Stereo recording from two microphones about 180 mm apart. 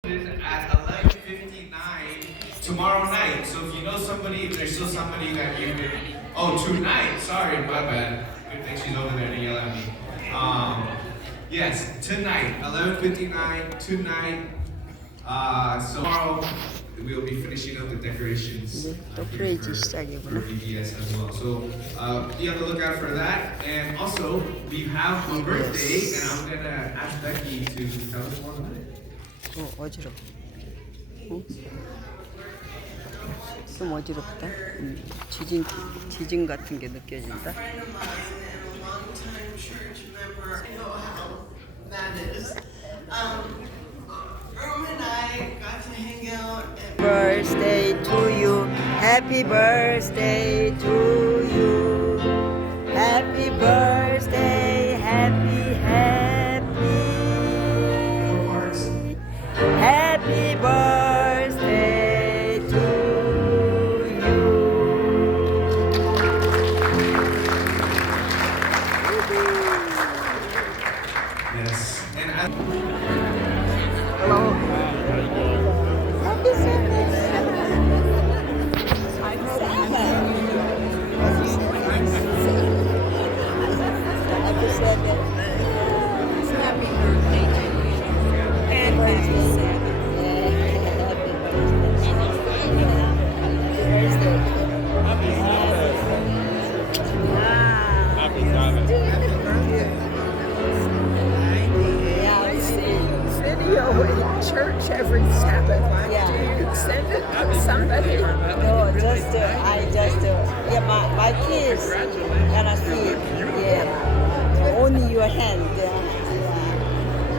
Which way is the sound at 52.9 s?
20° right (ahead or behind).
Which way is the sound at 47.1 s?
5° left (ahead or behind).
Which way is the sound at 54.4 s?
15° right (ahead or behind).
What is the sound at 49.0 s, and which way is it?
Music, 20° left (ahead or behind).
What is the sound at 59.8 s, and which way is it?
Music, 10° right (ahead or behind).